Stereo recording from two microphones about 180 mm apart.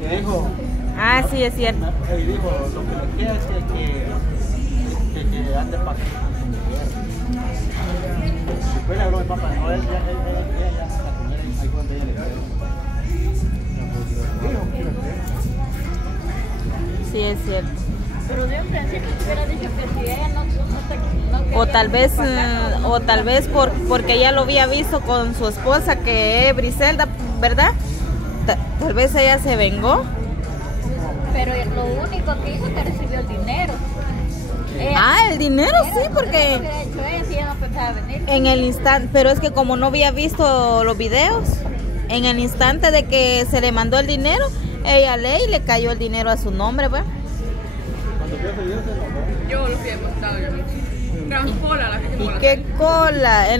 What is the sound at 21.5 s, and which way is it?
Speech, 25° left (ahead or behind).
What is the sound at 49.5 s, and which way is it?
Speech, 50° right (ahead or behind).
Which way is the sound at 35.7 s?
20° left (ahead or behind).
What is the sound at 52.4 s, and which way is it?
A woman's voice, 20° left (ahead or behind).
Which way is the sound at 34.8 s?
25° left (ahead or behind).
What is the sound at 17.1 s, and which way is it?
Speech, 25° left (ahead or behind).